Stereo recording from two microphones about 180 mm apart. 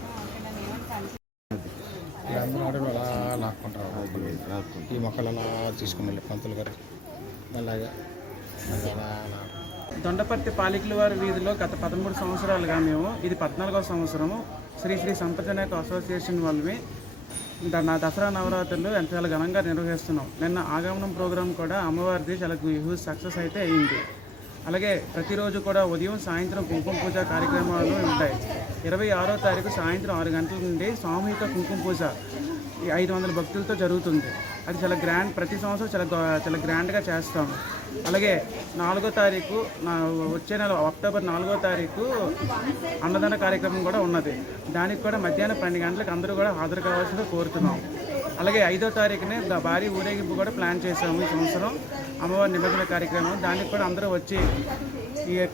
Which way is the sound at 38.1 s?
10° left (ahead or behind).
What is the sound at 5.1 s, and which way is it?
Speech, 45° left (ahead or behind).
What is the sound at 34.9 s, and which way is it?
Speech, 10° left (ahead or behind).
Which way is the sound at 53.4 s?
10° left (ahead or behind).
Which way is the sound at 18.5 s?
10° left (ahead or behind).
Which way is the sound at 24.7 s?
5° left (ahead or behind).